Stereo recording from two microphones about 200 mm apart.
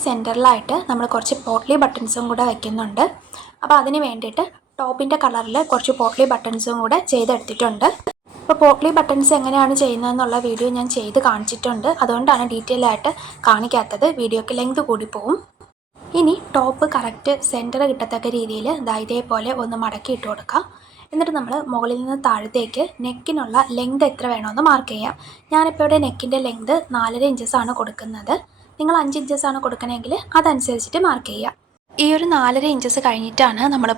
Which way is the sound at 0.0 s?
Centre (ahead or behind).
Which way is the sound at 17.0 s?
Centre (ahead or behind).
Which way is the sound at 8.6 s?
5° left (ahead or behind).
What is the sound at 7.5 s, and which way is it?
A woman's voice, 20° left (ahead or behind).